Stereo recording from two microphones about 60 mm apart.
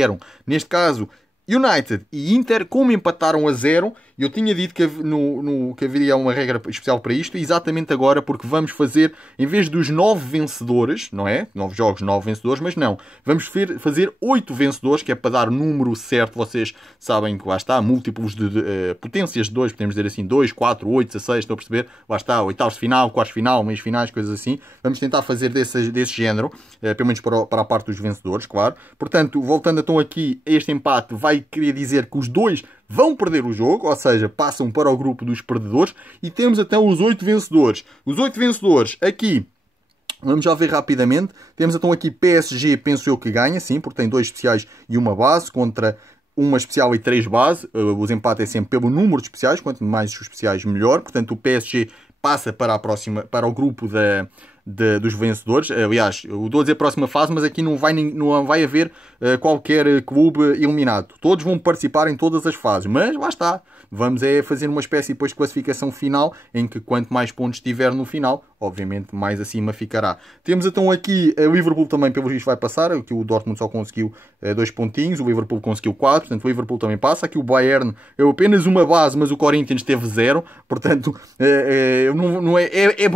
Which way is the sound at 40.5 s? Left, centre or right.
Right.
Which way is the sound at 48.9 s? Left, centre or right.
Right.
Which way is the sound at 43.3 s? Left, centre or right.
Right.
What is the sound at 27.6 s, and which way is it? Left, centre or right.
Speech, right.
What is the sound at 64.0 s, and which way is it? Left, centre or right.
Speech, right.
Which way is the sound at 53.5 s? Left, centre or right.
Right.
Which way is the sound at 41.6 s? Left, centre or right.
Right.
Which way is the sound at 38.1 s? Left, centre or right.
Left.